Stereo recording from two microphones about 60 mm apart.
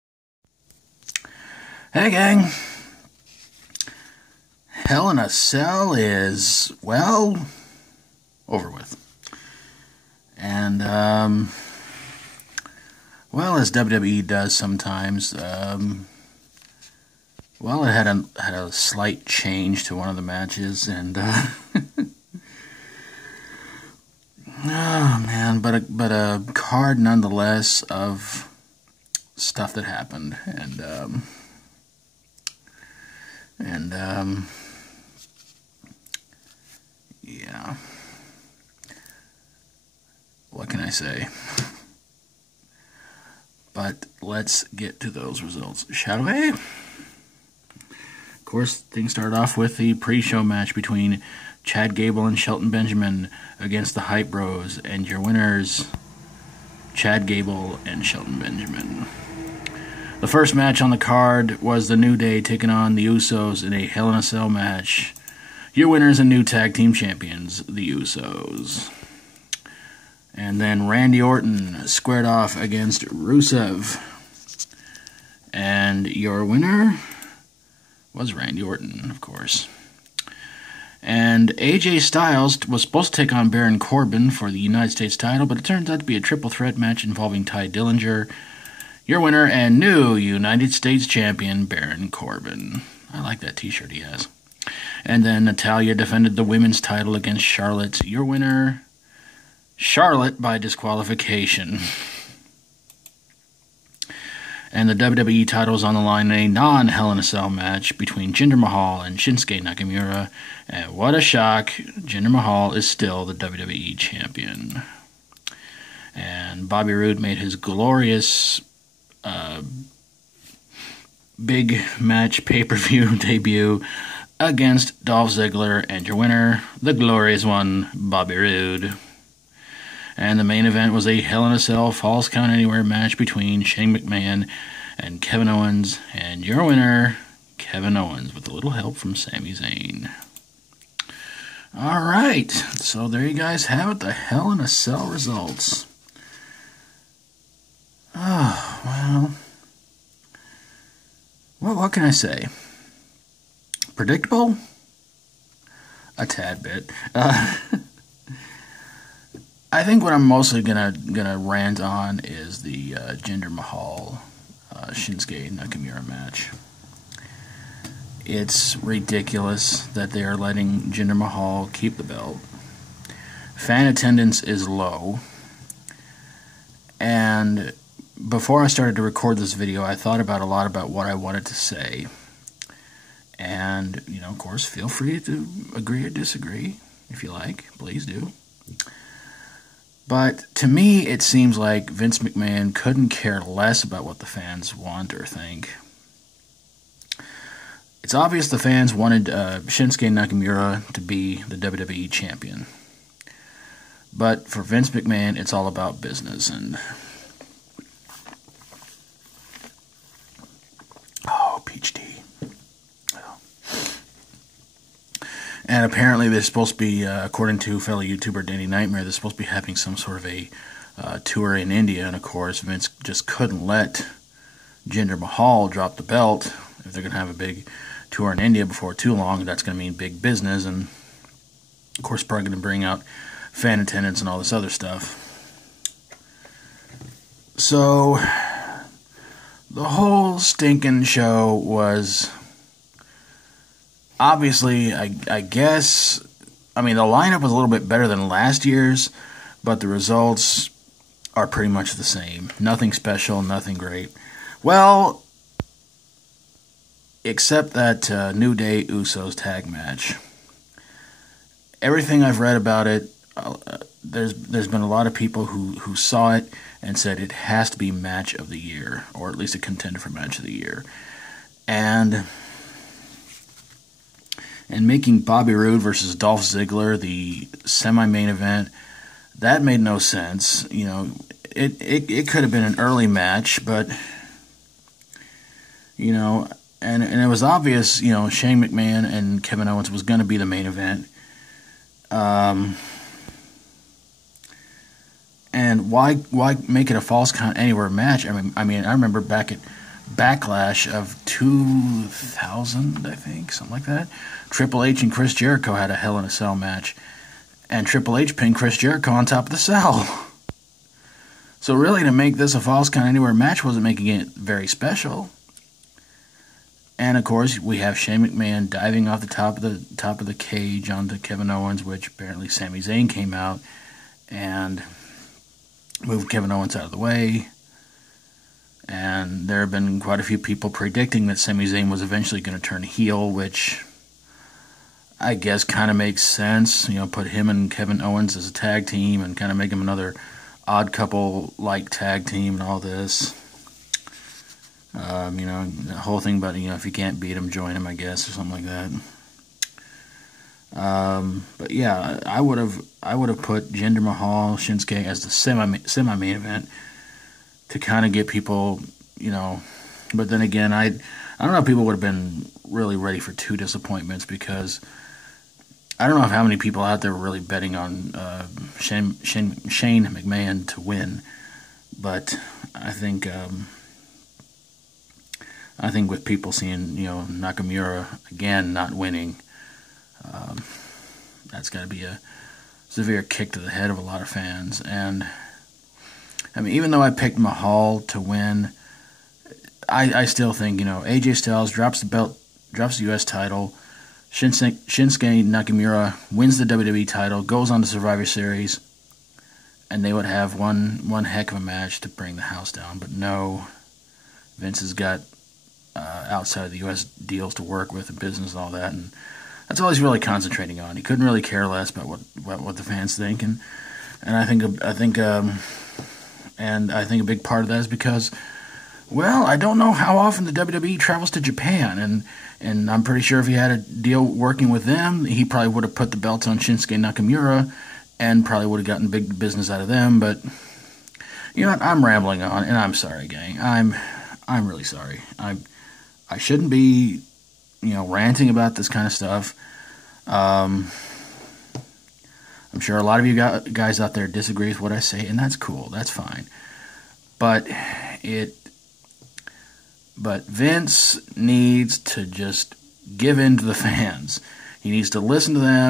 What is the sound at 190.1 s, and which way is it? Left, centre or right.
Speech, centre.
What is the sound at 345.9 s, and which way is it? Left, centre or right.
Speech, centre.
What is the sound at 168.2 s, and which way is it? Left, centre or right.
Speech, centre.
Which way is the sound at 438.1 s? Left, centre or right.
Right.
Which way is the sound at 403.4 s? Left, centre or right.
Centre.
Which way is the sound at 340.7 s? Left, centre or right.
Centre.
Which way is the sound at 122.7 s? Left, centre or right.
Centre.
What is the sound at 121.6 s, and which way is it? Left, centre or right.
Speech, centre.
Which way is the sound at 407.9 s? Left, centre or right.
Centre.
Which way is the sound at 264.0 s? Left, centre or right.
Centre.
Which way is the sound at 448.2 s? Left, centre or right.
Centre.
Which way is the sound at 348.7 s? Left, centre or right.
Centre.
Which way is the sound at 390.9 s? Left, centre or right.
Centre.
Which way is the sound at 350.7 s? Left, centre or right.
Centre.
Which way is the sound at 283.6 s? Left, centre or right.
Centre.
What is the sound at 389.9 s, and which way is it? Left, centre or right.
Speech, centre.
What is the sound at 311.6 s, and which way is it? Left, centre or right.
Speech, centre.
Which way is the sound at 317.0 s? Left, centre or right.
Centre.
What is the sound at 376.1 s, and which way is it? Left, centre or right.
Speech, centre.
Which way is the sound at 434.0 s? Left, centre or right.
Left.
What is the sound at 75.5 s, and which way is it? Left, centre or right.
Speech, centre.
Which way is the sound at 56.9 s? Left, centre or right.
Centre.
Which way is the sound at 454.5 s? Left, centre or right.
Centre.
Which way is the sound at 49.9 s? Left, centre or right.
Centre.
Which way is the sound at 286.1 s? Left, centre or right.
Left.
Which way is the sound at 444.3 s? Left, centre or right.
Right.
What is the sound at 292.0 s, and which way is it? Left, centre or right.
Speech, centre.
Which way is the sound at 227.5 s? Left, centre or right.
Centre.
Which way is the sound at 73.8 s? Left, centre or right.
Centre.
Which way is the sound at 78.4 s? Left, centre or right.
Centre.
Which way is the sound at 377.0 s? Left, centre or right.
Centre.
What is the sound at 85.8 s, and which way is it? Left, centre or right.
Speech, right.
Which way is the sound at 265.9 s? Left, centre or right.
Centre.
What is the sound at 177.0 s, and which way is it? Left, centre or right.
Speech, centre.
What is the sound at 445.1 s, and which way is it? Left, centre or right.
Speech, centre.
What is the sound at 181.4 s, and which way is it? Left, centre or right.
Speech, centre.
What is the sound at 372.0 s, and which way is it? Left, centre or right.
Speech, centre.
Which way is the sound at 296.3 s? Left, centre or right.
Centre.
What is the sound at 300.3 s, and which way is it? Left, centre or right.
Speech, centre.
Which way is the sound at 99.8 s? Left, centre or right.
Centre.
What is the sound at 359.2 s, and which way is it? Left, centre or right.
Speech, centre.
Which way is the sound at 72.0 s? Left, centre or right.
Centre.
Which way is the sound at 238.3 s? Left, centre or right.
Left.